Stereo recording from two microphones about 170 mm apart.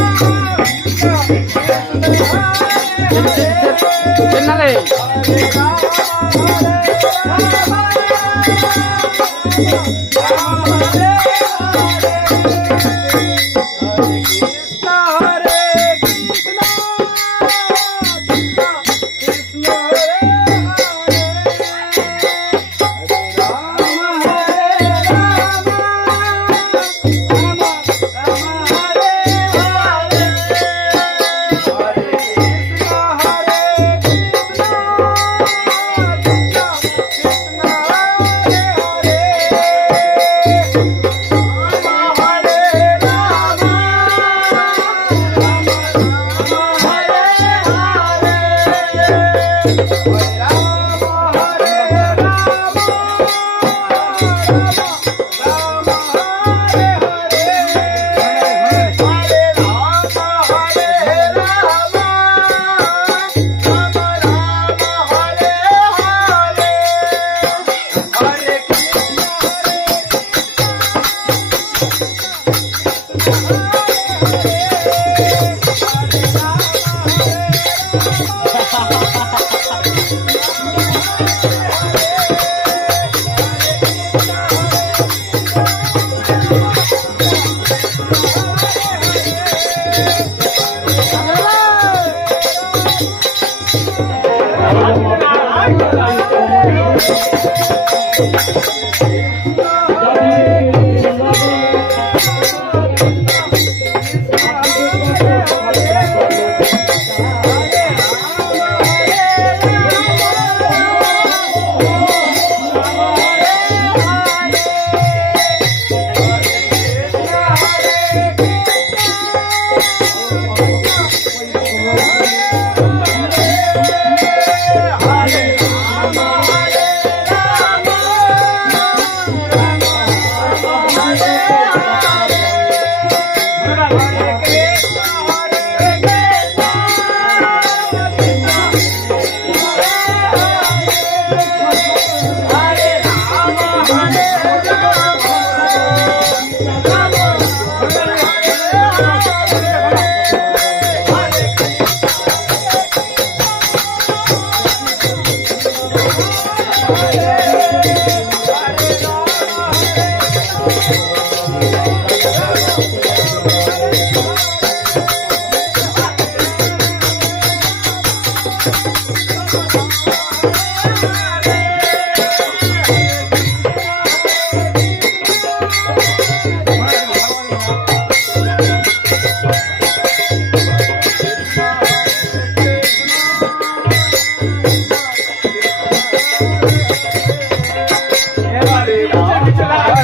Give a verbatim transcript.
చిన్నది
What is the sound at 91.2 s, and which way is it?
Music, 25° left (ahead or behind).